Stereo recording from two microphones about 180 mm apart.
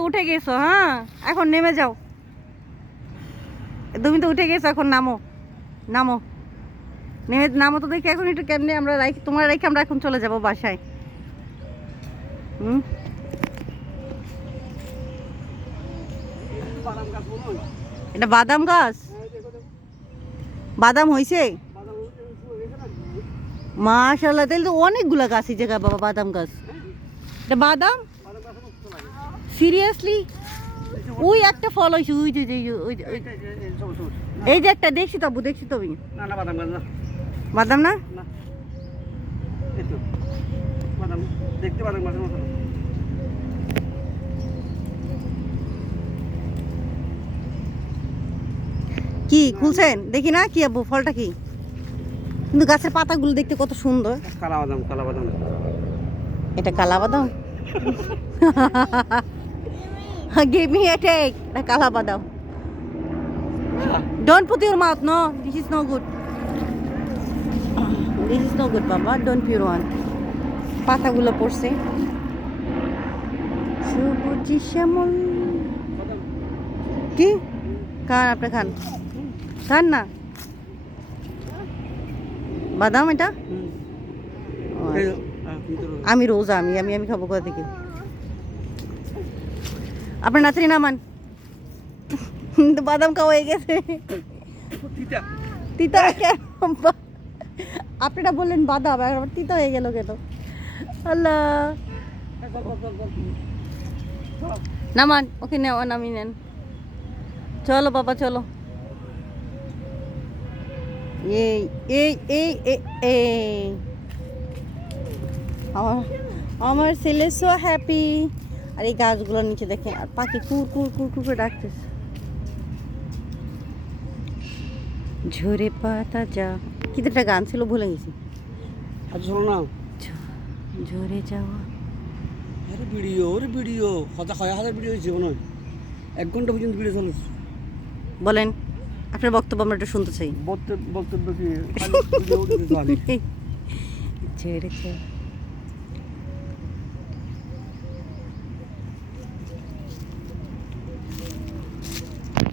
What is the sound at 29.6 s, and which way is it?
Speech, 30° right (ahead or behind).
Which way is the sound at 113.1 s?
Centre (ahead or behind).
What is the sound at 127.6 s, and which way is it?
Speech, 25° left (ahead or behind).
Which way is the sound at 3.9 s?
15° right (ahead or behind).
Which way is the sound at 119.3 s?
20° left (ahead or behind).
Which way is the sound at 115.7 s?
35° left (ahead or behind).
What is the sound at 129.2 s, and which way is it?
Speech, 35° right (ahead or behind).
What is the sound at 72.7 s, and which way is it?
Vehicle, 5° right (ahead or behind).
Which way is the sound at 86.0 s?
20° left (ahead or behind).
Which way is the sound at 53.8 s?
Centre (ahead or behind).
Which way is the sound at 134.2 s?
55° right (ahead or behind).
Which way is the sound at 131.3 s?
5° left (ahead or behind).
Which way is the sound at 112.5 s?
20° left (ahead or behind).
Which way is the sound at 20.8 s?
15° left (ahead or behind).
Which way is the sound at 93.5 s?
20° left (ahead or behind).